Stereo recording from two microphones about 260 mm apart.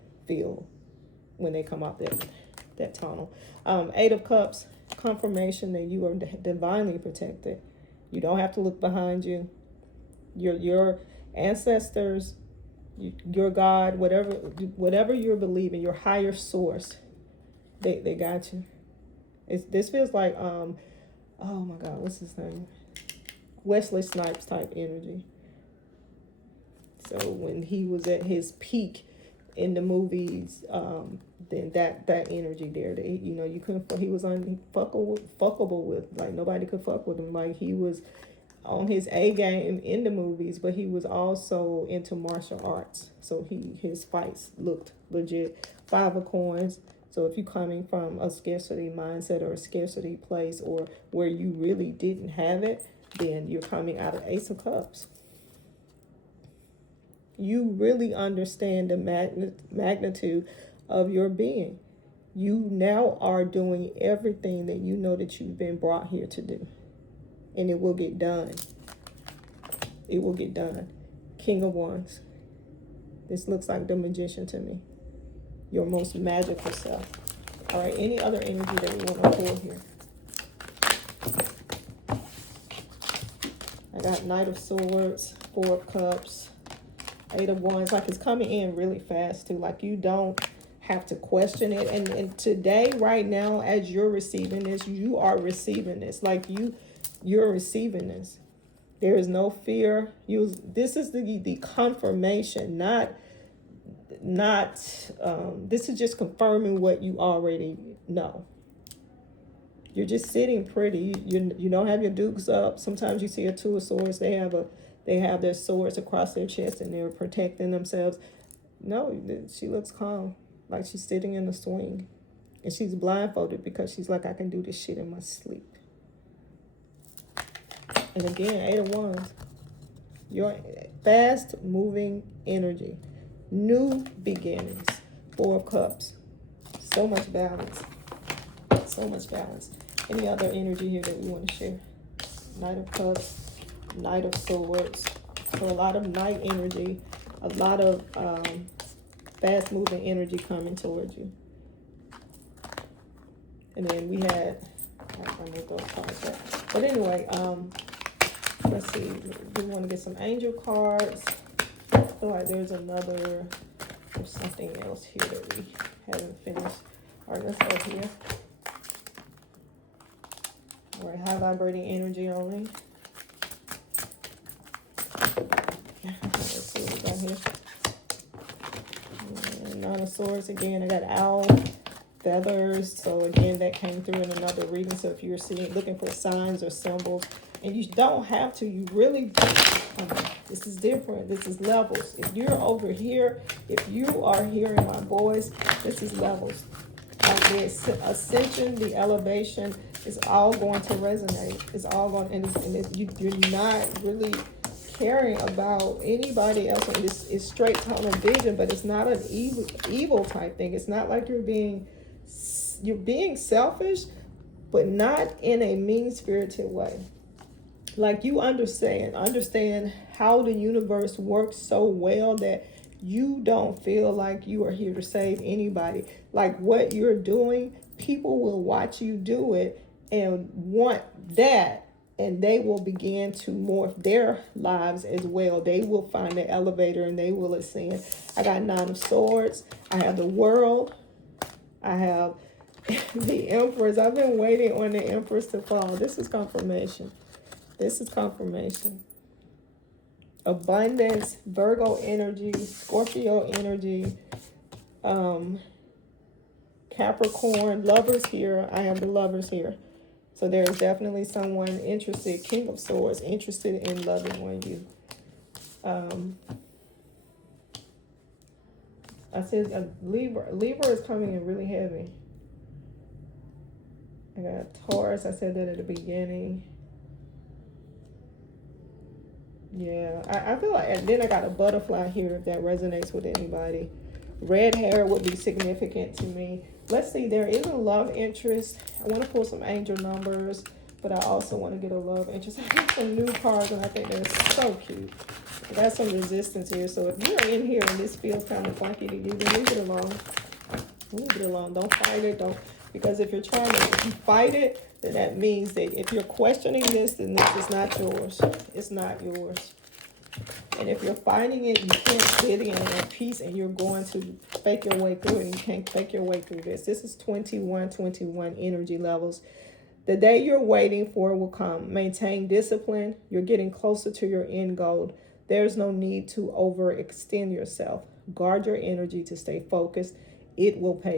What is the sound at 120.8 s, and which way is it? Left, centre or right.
Speech, right.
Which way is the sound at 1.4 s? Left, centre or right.
Right.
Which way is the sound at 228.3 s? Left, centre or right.
Centre.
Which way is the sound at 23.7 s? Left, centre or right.
Right.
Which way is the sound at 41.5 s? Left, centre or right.
Right.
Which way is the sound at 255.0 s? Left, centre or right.
Centre.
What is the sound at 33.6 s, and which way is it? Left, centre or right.
Speech, right.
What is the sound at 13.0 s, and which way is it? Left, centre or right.
Speech, right.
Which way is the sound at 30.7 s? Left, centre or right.
Right.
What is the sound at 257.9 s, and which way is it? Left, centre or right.
Speech, centre.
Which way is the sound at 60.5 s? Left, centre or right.
Centre.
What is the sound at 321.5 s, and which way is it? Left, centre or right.
Speech, centre.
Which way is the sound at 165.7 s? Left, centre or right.
Centre.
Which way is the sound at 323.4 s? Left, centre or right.
Right.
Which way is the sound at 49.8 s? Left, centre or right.
Right.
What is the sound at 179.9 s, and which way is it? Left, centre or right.
Speech, centre.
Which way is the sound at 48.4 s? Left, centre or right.
Right.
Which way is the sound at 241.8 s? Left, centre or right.
Right.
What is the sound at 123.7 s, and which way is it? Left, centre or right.
Speech, right.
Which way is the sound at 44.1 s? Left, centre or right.
Right.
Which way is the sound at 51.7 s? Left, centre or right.
Centre.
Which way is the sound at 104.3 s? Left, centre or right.
Right.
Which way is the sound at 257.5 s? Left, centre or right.
Centre.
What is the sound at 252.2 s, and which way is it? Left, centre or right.
Speech, centre.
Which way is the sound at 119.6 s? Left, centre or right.
Centre.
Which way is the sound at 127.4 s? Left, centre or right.
Centre.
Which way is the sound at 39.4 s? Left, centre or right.
Right.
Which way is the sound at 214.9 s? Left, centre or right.
Centre.